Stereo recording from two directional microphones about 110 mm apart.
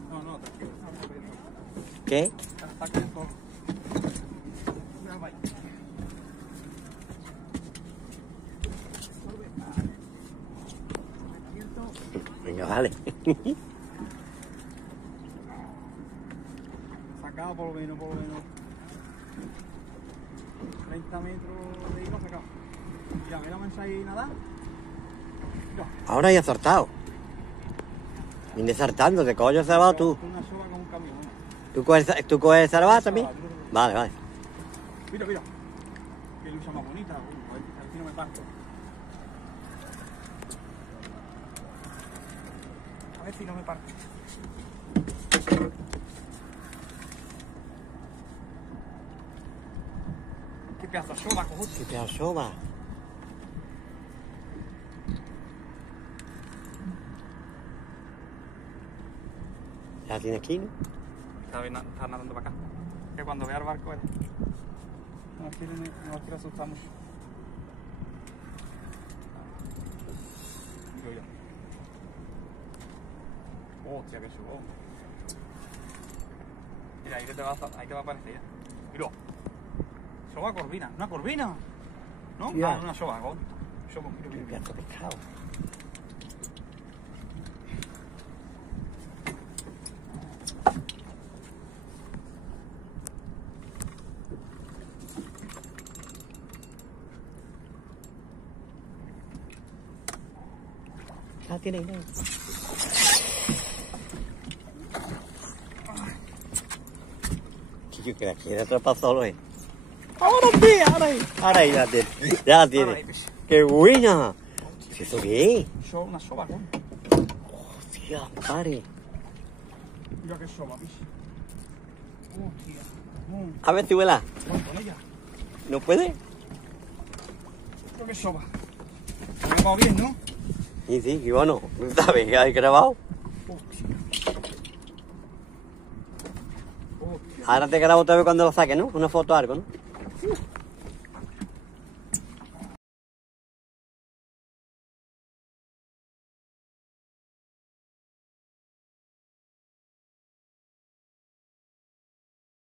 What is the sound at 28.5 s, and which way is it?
Speech, centre (ahead or behind).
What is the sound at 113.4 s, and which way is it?
Speech, 20° left (ahead or behind).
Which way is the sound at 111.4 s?
15° left (ahead or behind).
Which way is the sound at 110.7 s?
Centre (ahead or behind).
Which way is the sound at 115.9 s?
45° left (ahead or behind).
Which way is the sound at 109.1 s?
Centre (ahead or behind).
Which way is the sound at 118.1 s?
10° right (ahead or behind).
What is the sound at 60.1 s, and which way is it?
Speech, 5° left (ahead or behind).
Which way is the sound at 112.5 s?
Centre (ahead or behind).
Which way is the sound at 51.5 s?
Centre (ahead or behind).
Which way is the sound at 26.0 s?
Centre (ahead or behind).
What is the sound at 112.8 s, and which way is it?
Speech, 25° left (ahead or behind).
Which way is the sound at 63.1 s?
10° left (ahead or behind).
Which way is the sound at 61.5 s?
Centre (ahead or behind).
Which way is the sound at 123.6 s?
10° right (ahead or behind).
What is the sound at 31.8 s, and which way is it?
Speech, centre (ahead or behind).